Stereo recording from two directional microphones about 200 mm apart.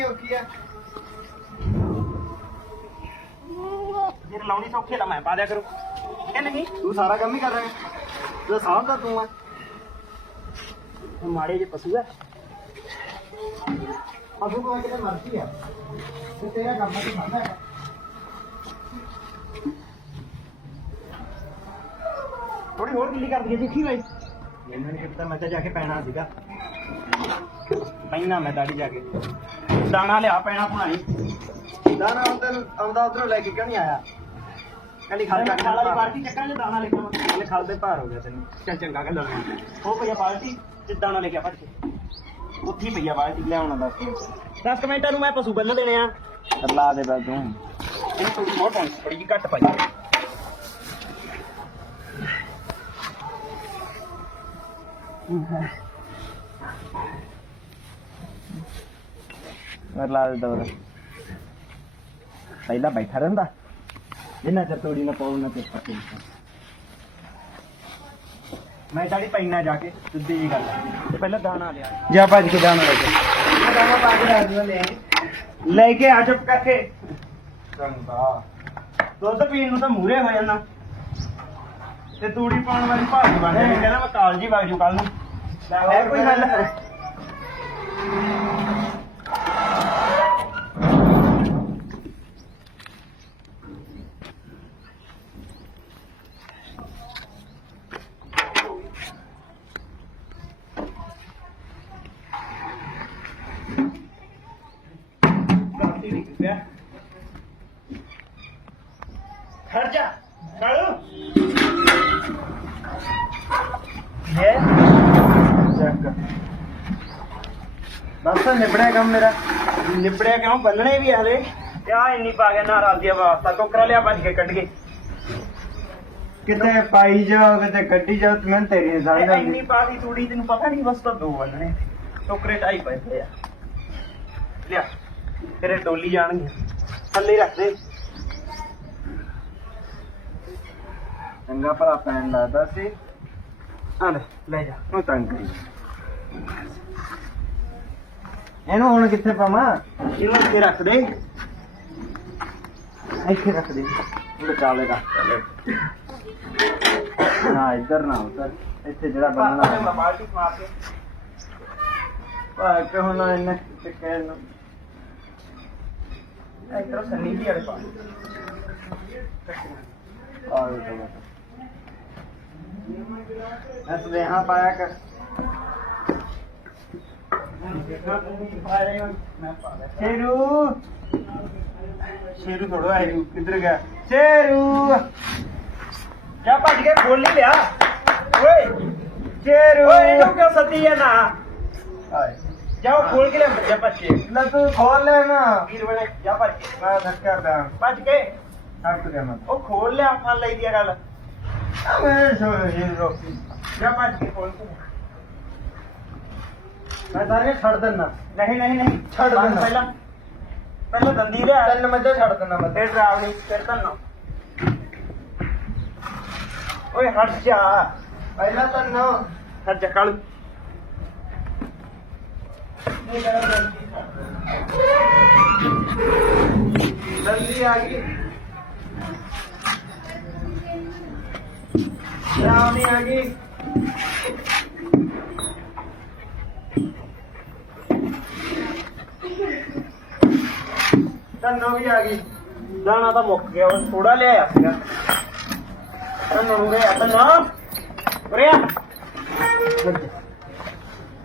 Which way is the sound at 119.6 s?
15° right (ahead or behind).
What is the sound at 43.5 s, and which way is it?
Speech, 5° left (ahead or behind).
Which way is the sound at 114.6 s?
15° right (ahead or behind).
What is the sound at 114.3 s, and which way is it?
A man's voice, centre (ahead or behind).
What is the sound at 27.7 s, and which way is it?
Speech, 10° right (ahead or behind).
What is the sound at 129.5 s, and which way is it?
A man's voice, 15° left (ahead or behind).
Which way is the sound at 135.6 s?
Centre (ahead or behind).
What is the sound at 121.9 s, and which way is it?
A man's voice, centre (ahead or behind).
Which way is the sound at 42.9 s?
10° right (ahead or behind).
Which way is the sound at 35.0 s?
5° right (ahead or behind).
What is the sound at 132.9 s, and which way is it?
A man's voice, 5° left (ahead or behind).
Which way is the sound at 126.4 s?
65° right (ahead or behind).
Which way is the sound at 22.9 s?
Centre (ahead or behind).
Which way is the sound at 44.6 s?
10° right (ahead or behind).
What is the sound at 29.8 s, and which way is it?
Speech, centre (ahead or behind).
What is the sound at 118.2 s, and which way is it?
A man's voice, centre (ahead or behind).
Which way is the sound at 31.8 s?
15° right (ahead or behind).